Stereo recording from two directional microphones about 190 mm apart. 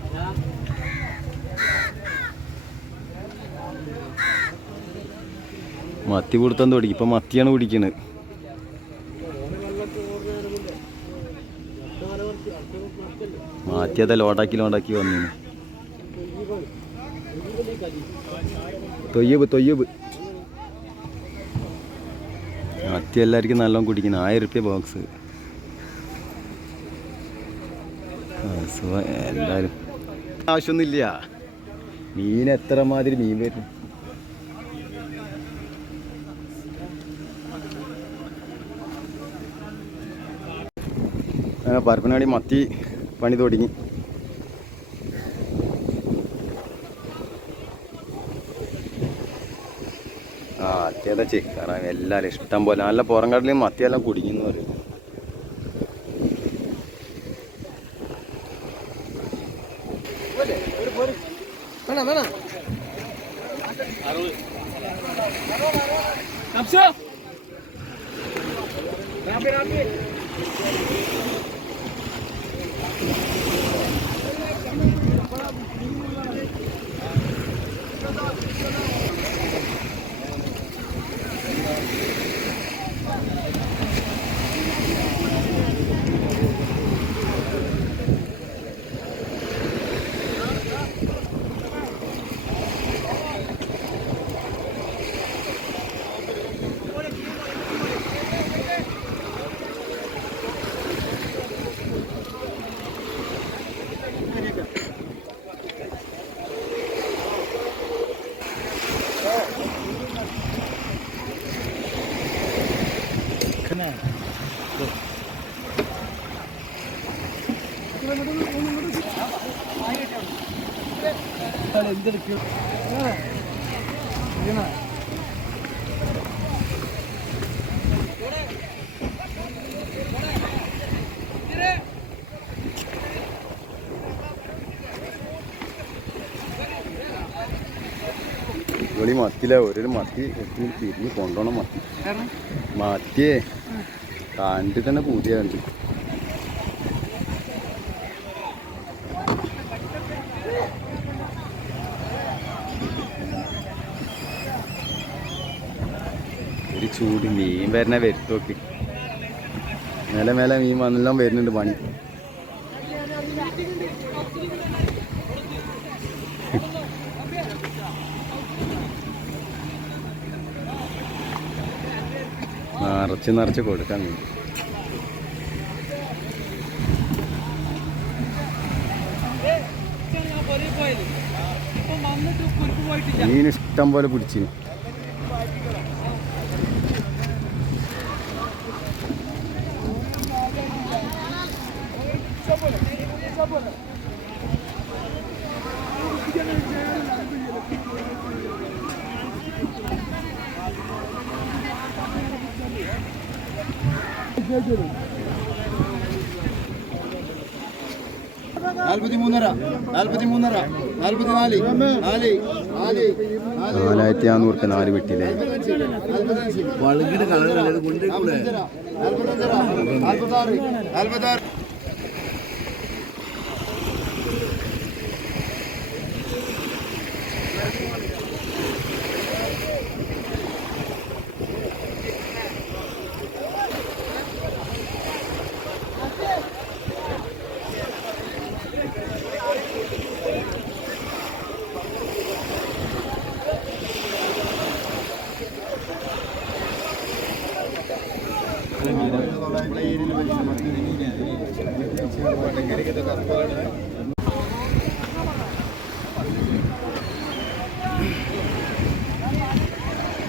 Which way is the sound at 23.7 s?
5° right (ahead or behind).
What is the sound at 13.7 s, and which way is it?
Speech, 5° right (ahead or behind).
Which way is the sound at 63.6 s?
55° right (ahead or behind).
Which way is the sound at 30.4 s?
Centre (ahead or behind).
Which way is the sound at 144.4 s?
20° right (ahead or behind).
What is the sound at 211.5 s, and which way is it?
Speech, 60° right (ahead or behind).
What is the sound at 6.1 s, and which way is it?
Speech, 5° right (ahead or behind).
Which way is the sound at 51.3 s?
Centre (ahead or behind).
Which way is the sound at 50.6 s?
15° left (ahead or behind).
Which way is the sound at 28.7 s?
5° right (ahead or behind).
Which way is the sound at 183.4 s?
15° right (ahead or behind).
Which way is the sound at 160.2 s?
20° right (ahead or behind).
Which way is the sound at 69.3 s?
55° right (ahead or behind).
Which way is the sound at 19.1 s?
15° left (ahead or behind).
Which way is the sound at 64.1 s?
35° right (ahead or behind).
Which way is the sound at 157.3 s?
5° right (ahead or behind).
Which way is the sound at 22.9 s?
5° right (ahead or behind).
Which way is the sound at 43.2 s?
15° left (ahead or behind).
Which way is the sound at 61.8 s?
25° left (ahead or behind).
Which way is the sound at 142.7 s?
5° right (ahead or behind).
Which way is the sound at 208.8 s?
30° right (ahead or behind).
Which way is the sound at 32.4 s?
20° left (ahead or behind).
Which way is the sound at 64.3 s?
55° right (ahead or behind).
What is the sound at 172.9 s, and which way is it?
Speech, centre (ahead or behind).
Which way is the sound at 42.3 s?
Centre (ahead or behind).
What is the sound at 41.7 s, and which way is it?
Speech, 15° left (ahead or behind).